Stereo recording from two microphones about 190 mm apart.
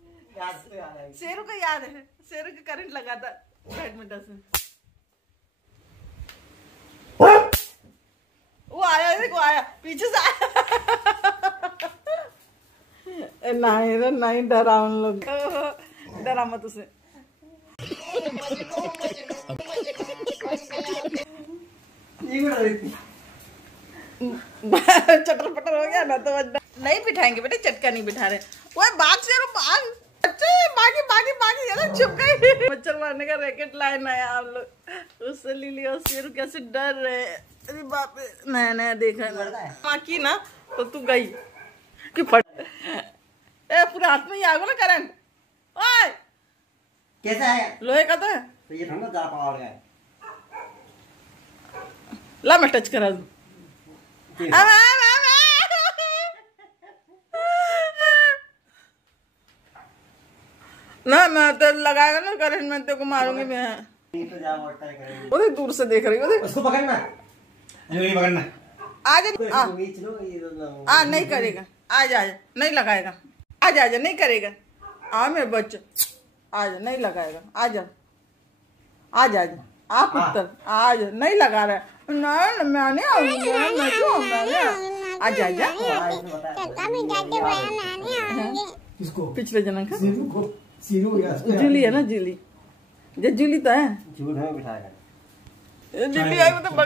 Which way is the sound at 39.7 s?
5° right (ahead or behind).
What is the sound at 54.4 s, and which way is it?
Babbling, 25° left (ahead or behind).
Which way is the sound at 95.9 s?
10° left (ahead or behind).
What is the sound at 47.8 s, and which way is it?
Speech, 30° left (ahead or behind).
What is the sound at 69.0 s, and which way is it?
A woman's voice, 15° left (ahead or behind).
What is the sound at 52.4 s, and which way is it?
Speech, 25° left (ahead or behind).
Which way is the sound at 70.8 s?
15° left (ahead or behind).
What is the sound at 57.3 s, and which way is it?
Baby cry, 15° left (ahead or behind).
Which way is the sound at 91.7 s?
10° left (ahead or behind).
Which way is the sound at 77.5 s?
15° left (ahead or behind).